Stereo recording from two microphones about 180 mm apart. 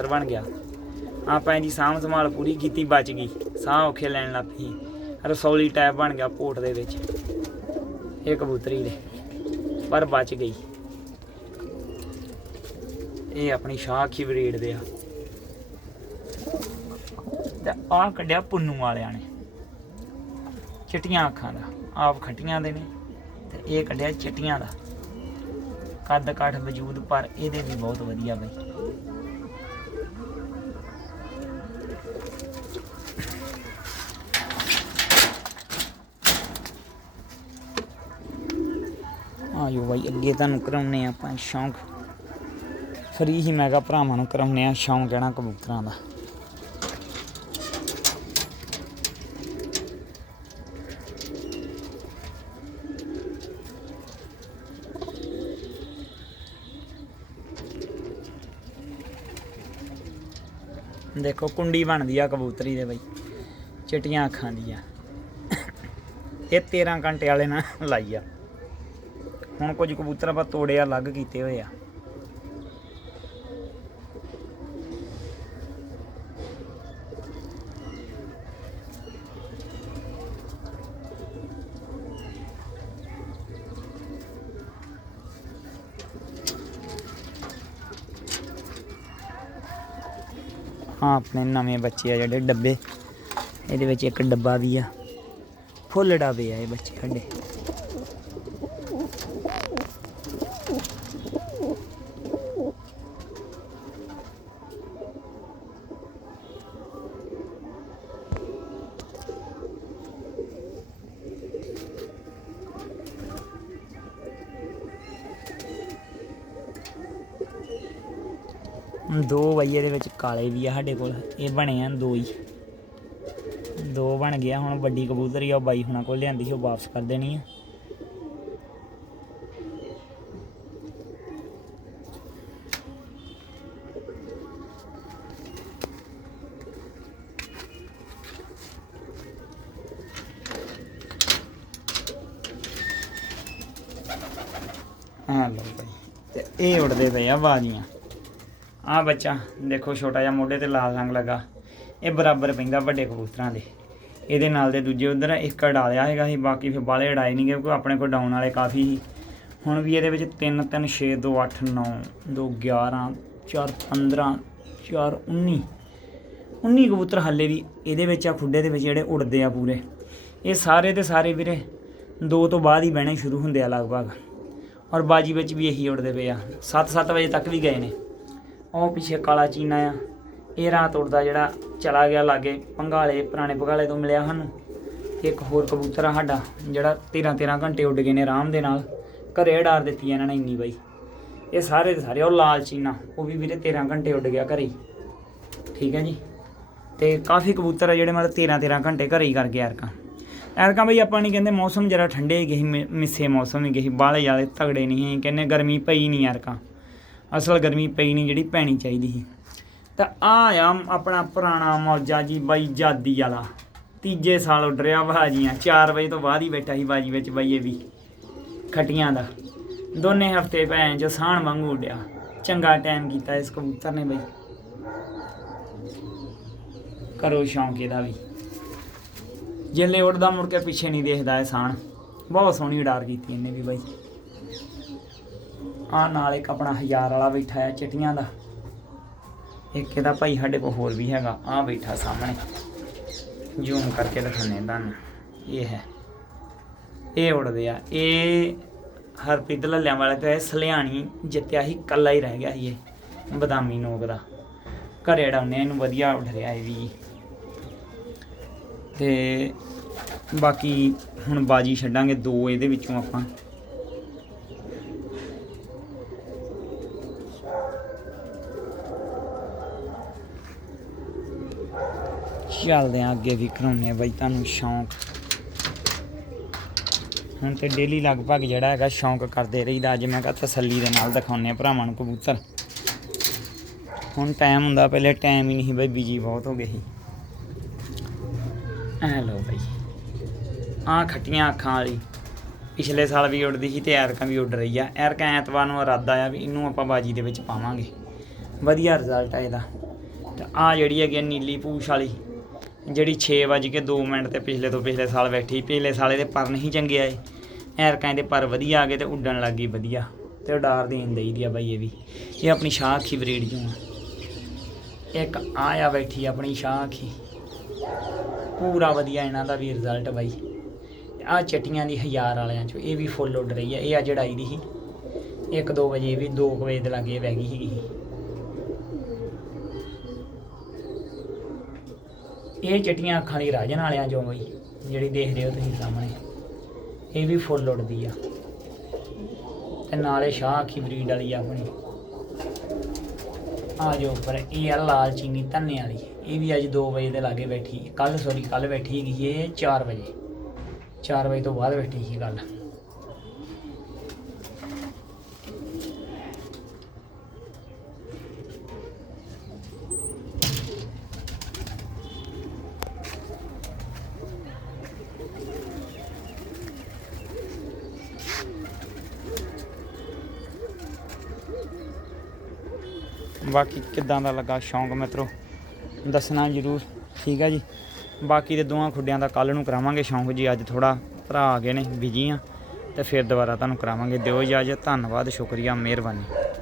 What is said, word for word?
बन गया। आपां जी साम संभाल पूरी की, बच गई, साह औखे लैन लग पई, रसौली टाइप बन गया पोट दे विच ये कबूतरी दे, पर बच गई। ये अपनी शाखी ब्रीड दे आ कढ़िया पुन्नू वालियां ने चिट्टियां अखां दा, आप खट्टियां दे ने ते ये कढ़िया चिट्टियां दा। कद काठ वजूद पर ये भी बहुत वधिया बई। आयो बई अगे तुहानूं कराउने आपां शौक फ्री ही, मैं कहा भरावां नूं कराउने आ शौक इहड़ा कबूतरां दा। देखो कुंडी बनदी आ कबूतरी दे बई, चिट्टियां अखां दी आ। ये तेरह घंटे वाले ना लाई आ। हुण कुछ कबूतर आपां तोड़े अलग कीते होए आ। हाँ अपने नवे बच्चे आ जिहड़े डब्बे, इहदे विच एक डब्बा भी आ, फुल डब्बे आ ये बच्चे साडे। दो बई ये काले भी है साढ़े कोल, ये बने हैं दो ही, दो बन गया। हुण वड्डी कबूतरी आ बाई हुणां कोल लिआंदी सी, वापस कर देनी है। हाँ लो भाई ते ये उड़दे पे आ बाजियां। आ बच्चा देखो छोटा जिहा मोढे ते लाल रंग लगा, ये बराबर पैंदा वड्डे कबूतरां दे। इहदे नाल दे दूजे उधर एक उड़ा लिया हैगा सी, बाकी फिर बाले उड़ाए नहीं गए क्योंकि अपने को डाउन वाले काफ़ी ही। हुण भी इहदे विच तीन तीन छे दो अठ नौ दो ग्यारह चार पंद्रह चार उन्नी उन्नी कबूतर हाले भी इहदे विच आ खुड्डे दे विच जिहड़े उड़दे आ पूरे। ये सारे ते सारे वीरे दो तो बाद ही बहने शुरू होंदे आ लगभग, और बाजी विच भी यही उड़दे पे आ। सत्त सत्त बजे तक भी गए ने। और पिछे काला चीना आ, ये रात उड़दा जिहड़ा चला गया लागे भंगाले, पुराने भंगाले तो मिलिया सानूं। एक होर कबूतर आ साडा जिहड़ा तेरह तेरह घंटे उड़ गए ने आराम दे नाल, घरे उडार दित्ती इन्हां ने इन्नी बई। ये सारे दे सारे, और लाल चीना वो भी वीरे तेरह घंटे उड़ गया घरे, ठीक है जी। तो काफ़ी कबूतर आ जिहड़े मतलब तेरह तेरह घंटे घरे ही कर गए ऐरकां। ऐरकां बई आपां नहीं कहंदे मौसम जरा ठंडे गए, मिस्से मौसम ही गए, बाले ज़्यादा तगड़े नहीं है, कहने गर्मी पई नहीं ऐरकां। ਅਸਲ ਗਰਮੀ ਪਈ ਨਹੀਂ ਜਿਹੜੀ ਪੈਣੀ ਚਾਹੀਦੀ ਸੀ। ਤਾਂ ਆ ਆ ਆਪਣਾ ਪੁਰਾਣਾ ਮੌਜਾ ਜੀ ਬਾਈ ਜਾਦੀ ਵਾਲਾ, ਤੀਜੇ ਸਾਲ ਉੱਡਰਿਆ ਬਾਜੀਆਂ। ਚਾਰ ਵਜੇ ਤੋਂ ਬਾਅਦ ਹੀ ਬੈਠਾ ਸੀ ਬਾਜੀ ਵਿੱਚ ਬਾਈ ਇਹ ਵੀ ਖੱਟੀਆਂ ਦਾ। ਦੋਨੇ ਹਫ਼ਤੇ ਭੈਣ ਜੋ ਸਾਣ ਵਾਂਗੂ ਉੱਡਿਆ। ਚੰਗਾ ਟਾਈਮ ਕੀਤਾ ਇਸ ਕਬੂਤਰ ਨੇ ਬਾਈ। ਕਰੋ ਸ਼ੌਂਕ ਇਹਦਾ ਵੀ, ਜਿੱਲੇ ਉੱਡਦਾ ਮੁੜ ਕੇ ਪਿੱਛੇ ਨਹੀਂ ਦੇਖਦਾ ਹੈ ਸਾਣ। ਬਹੁਤ ਸੋਹਣੀ ਉਡਾਰ ਕੀਤੀ ਇਹਨੇ ਵੀ ਬਾਈ। ਆਹ ਨਾਲ ਇੱਕ ਆਪਣਾ ਹਜ਼ਾਰ ਵਾਲਾ ਬੈਠਾ ਹੈ ਚਿੱਟੀਆਂ ਦਾ। ਇੱਕ ਇਹਦਾ ਭਾਈ ਸਾਡੇ ਕੋਲ ਹੋਰ ਵੀ ਹੈਗਾ, ਆਹ ਬੈਠਾ ਸਾਹਮਣੇ, ਜ਼ੂਮ ਕਰਕੇ ਦਿਖਾਉਂਦੇ ਤੁਹਾਨੂੰ। ਇਹ ਹੈ, ਇਹ ਉੜਦੇ ਆ। ਇਹ ਹਰਪ੍ਰੀਤ ਲੱਲਿਆਂ ਵਾਲੇ ਤੇ ਸਲਿਆਣੀ ਜਿੱਤਿਆ ਸੀ, ਇਕੱਲਾ ਹੀ ਰਹਿ ਗਿਆ ਸੀ ਇਹ ਬਦਾਮੀ ਨੋਕ ਦਾ। ਘਰੇ ਉਡਾਉਂਦੇ ਇਹਨੂੰ, ਵਧੀਆ ਉੱਡ ਰਿਹਾ ਇਹ ਵੀ। ਅਤੇ ਬਾਕੀ ਹੁਣ ਬਾਜੀ ਛੱਡਾਂਗੇ ਦੋ ਇਹਦੇ ਵਿੱਚੋਂ ਆਪਾਂ। ਚੱਲਦੇ ਹਾਂ ਅੱਗੇ ਵੀ ਕਰਾਉਂਦੇ ਬਾਈ ਤੁਹਾਨੂੰ ਸ਼ੌਂਕ। ਹੁਣ ਤਾਂ ਡੇਲੀ ਲਗਭਗ ਜਿਹੜਾ ਹੈਗਾ ਸ਼ੌਂਕ ਕਰਦੇ ਰਹੀਦਾ। ਅੱਜ ਮੈਂ ਕਿਹਾ ਤਸੱਲੀ ਦੇ ਨਾਲ ਦਿਖਾਉਂਦੇ ਭਰਾਵਾਂ ਨੂੰ ਕਬੂਤਰ। ਹੁਣ ਟਾਈਮ ਹੁੰਦਾ, ਪਹਿਲੇ ਟਾਈਮ ਹੀ ਨਹੀਂ ਬਾਈ, ਬਿਜੀ ਬਹੁਤ ਹੋ ਗਏ ਸੀ। ਐ ਲਓ ਬਾਈ, ਆਹ ਖੱਟੀਆਂ ਅੱਖਾਂ ਵਾਲੀ ਪਿਛਲੇ ਸਾਲ ਵੀ ਉੱਡਦੀ ਸੀ ਅਤੇ ਐਰਕਾਂ ਵੀ ਉੱਡ ਰਹੀ ਆ। ਐਰਕਾਂ ਐਤਵਾਰ ਨੂੰ ਇਰਾਦਾ ਆ ਵੀ ਇਹਨੂੰ ਆਪਾਂ ਬਾਜੀ ਦੇ ਵਿੱਚ ਪਾਵਾਂਗੇ। ਵਧੀਆ ਰਿਜ਼ਲਟ ਆ ਇਹਦਾ। ਅਤੇ ਆਹ ਜਿਹੜੀ ਹੈਗੀ ਨੀਲੀ ਪੂਛ ਵਾਲੀ, ਜਿਹੜੀ ਛੇ ਵੱਜ ਕੇ ਦੋ ਮਿੰਟ 'ਤੇ ਪਿਛਲੇ ਤੋਂ ਪਿਛਲੇ ਸਾਲ ਬੈਠੀ। ਪਿਛਲੇ ਸਾਲ ਇਹਦੇ ਪਰ ਨਹੀਂ ਚੰਗੇ ਆਏ, ਐਰਕਾਂ ਇਹਦੇ ਪਰ ਵਧੀਆ ਆ ਗਏ ਅਤੇ ਉੱਡਣ ਲੱਗ ਗਈ ਵਧੀਆ। ਅਤੇ ਉਡਾਰ ਦੇਣ ਦਈ ਦੀ ਆ ਬਾਈ ਇਹ ਵੀ। ਇਹ ਆਪਣੀ ਸ਼ਾਹ ਅੱਖੀ ਬਰੀਡ 'ਚੋਂ ਆ। ਇੱਕ ਆ ਆ ਬੈਠੀ ਆਪਣੀ ਸ਼ਾਹ ਅੱਖੀ, ਪੂਰਾ ਵਧੀਆ ਇਹਨਾਂ ਦਾ ਵੀ ਰਿਜ਼ਲਟ ਬਾਈ। ਆਹ ਚਿੱਟੀਆਂ ਦੀ ਹਜ਼ਾਰ ਵਾਲਿਆਂ 'ਚੋਂ ਇਹ ਵੀ ਫੁੱਲ ਉੱਡ ਰਹੀ ਹੈ। ਇਹ ਅੱਜ ਉਡਾਈ ਦੀ ਸੀ ਇੱਕ ਦੋ ਵਜੇ, ਇਹ ਵੀ ਦੋ ਕੁ ਵਜੇ ਦੇ ਲਾਗੇ ਬਹਿ ਗਈ ਸੀਗੀ। ਇਹ ਚਿੱਟੀਆਂ ਅੱਖਾਂ ਦੀ ਰਾਜਨ ਵਾਲਿਆਂ 'ਚੋਂ ਬਾਈ, ਜਿਹੜੀ ਦੇਖ ਰਹੇ ਹੋ ਤੁਸੀਂ ਸਾਹਮਣੇ, ਇਹ ਵੀ ਫੁੱਲ ਉੱਡਦੀ ਆ। ਅਤੇ ਨਾਲੇ ਸ਼ਾਹ ਅੱਖੀ ਬਰੀਡ ਵਾਲੀ ਆਪਣੀ ਆ ਜੋ ਉੱਪਰ, ਇਹ ਆ ਲਾਲ ਚੀਨੀ ਧੰਨੇ ਵਾਲੀ। ਇਹ ਵੀ ਅੱਜ ਦੋ ਵਜੇ ਦੇ ਲਾਗੇ ਬੈਠੀ। ਕੱਲ੍ਹ ਸੋਰੀ ਕੱਲ੍ਹ ਬੈਠੀ ਹੈਗੀ ਇਹ ਚਾਰ ਵਜੇ, ਚਾਰ ਵਜੇ ਤੋਂ ਬਾਅਦ ਬੈਠੀ ਸੀ ਕੱਲ੍ਹ। ਬਾਕੀ ਕਿੱਦਾਂ ਦਾ ਲੱਗਾ ਸ਼ੌਂਕ ਮਿੱਤਰੋ ਦੱਸਣਾ ਜ਼ਰੂਰ, ਠੀਕ ਹੈ ਜੀ। ਬਾਕੀ ਦੇ ਦੋਵਾਂ ਖੁੱਡਿਆਂ ਦਾ ਕੱਲ੍ਹ ਨੂੰ ਕਰਾਵਾਂਗੇ ਸ਼ੌਂਕ ਜੀ। ਅੱਜ ਥੋੜ੍ਹਾ ਭਰਾ ਆ ਗਏ ਨੇ, ਬਿਜੀ ਆ, ਅਤੇ ਫਿਰ ਦੁਬਾਰਾ ਤੁਹਾਨੂੰ ਕਰਾਵਾਂਗੇ। ਦਿਓ ਇਜਾਜ਼ਤ। ਧੰਨਵਾਦ, ਸ਼ੁਕਰੀਆ, ਮਿਹਰਬਾਨੀ।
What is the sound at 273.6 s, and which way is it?
Speech, 60° left (ahead or behind).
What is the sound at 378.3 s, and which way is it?
Speech, 5° left (ahead or behind).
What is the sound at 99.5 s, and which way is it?
Bird, 90° right.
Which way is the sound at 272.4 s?
25° left (ahead or behind).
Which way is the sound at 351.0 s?
5° left (ahead or behind).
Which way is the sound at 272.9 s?
35° left (ahead or behind).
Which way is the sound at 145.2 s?
20° left (ahead or behind).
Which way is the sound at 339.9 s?
5° left (ahead or behind).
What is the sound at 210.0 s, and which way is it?
Speech, 25° left (ahead or behind).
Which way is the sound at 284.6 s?
45° left (ahead or behind).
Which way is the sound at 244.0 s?
Centre (ahead or behind).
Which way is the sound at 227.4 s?
30° left (ahead or behind).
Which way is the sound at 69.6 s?
10° right (ahead or behind).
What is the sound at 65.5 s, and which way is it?
Cough, centre (ahead or behind).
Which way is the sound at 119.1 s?
20° left (ahead or behind).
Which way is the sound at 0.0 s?
5° left (ahead or behind).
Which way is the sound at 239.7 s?
15° left (ahead or behind).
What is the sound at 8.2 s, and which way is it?
Speech, 5° left (ahead or behind).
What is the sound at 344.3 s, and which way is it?
Speech, centre (ahead or behind).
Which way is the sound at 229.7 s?
25° left (ahead or behind).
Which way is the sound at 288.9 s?
5° left (ahead or behind).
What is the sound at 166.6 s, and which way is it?
A man's voice, centre (ahead or behind).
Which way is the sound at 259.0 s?
5° left (ahead or behind).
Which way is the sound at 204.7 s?
5° left (ahead or behind).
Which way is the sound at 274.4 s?
25° left (ahead or behind).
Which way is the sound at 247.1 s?
Centre (ahead or behind).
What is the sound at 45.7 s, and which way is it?
Speech, 25° left (ahead or behind).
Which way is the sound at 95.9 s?
15° left (ahead or behind).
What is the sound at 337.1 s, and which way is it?
Speech, 5° left (ahead or behind).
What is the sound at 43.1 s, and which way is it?
Speech, 25° left (ahead or behind).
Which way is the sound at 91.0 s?
15° left (ahead or behind).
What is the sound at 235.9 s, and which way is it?
Speech, 20° left (ahead or behind).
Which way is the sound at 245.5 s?
Centre (ahead or behind).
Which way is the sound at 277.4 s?
40° left (ahead or behind).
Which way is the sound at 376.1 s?
20° left (ahead or behind).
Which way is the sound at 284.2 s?
20° left (ahead or behind).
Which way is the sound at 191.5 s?
10° left (ahead or behind).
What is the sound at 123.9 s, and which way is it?
A man's voice, 40° left (ahead or behind).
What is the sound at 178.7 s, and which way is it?
A man's voice, 5° right (ahead or behind).